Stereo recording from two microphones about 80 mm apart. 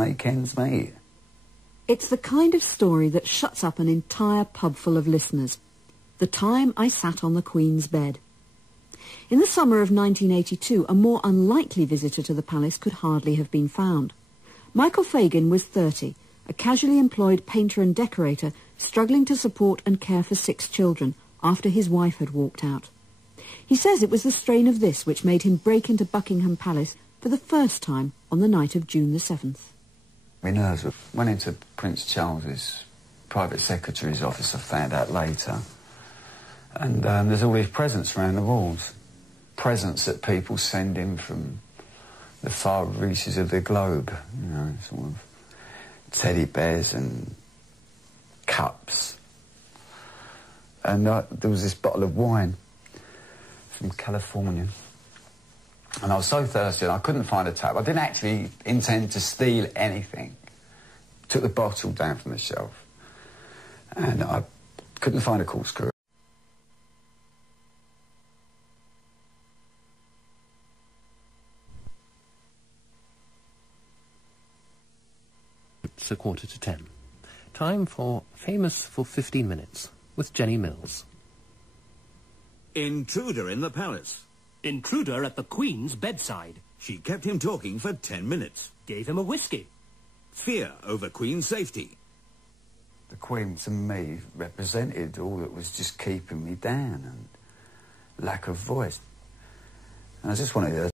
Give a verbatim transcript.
make ends meet. It's the kind of story that shuts up an entire pub full of listeners. The Time I Sat on the Queen's Bed. In the summer of nineteen eighty-two, a more unlikely visitor to the palace could hardly have been found. Michael Fagin was thirty, a casually employed painter and decorator struggling to support and care for six children after his wife had walked out. He says it was the strain of this which made him break into Buckingham Palace for the first time on the night of June the seventh. My nerves went into Prince Charles's private secretary's office, I found out later. And um, there's all these presents around the walls. Presents that people send in from the far reaches of the globe. You know, sort of teddy bears and cups. And uh, there was this bottle of wine from California. And I was so thirsty and I couldn't find a tap. I didn't actually intend to steal anything. Took the bottle down from the shelf. And I couldn't find a corkscrew. It's a quarter to ten. Time for Famous for fifteen minutes with Jenny Mills. Intruder in the palace. Intruder at the Queen's bedside. She kept him talking for ten minutes. Gave him a whiskey. Fear over Queen's safety. The Queen, to me, represented all that was just keeping me down and lack of voice. And I just wanted her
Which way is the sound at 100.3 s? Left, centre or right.
Left.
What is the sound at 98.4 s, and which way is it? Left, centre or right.
Speech, left.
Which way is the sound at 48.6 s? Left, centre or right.
Left.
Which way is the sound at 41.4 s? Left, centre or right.
Left.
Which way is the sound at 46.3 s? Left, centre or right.
Centre.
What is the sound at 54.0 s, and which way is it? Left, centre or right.
Speech, left.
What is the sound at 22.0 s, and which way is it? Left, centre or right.
Speech, left.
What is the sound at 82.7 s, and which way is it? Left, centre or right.
Speech, left.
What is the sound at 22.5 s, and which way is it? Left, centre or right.
Speech, centre.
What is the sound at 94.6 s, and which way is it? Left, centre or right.
Speech, left.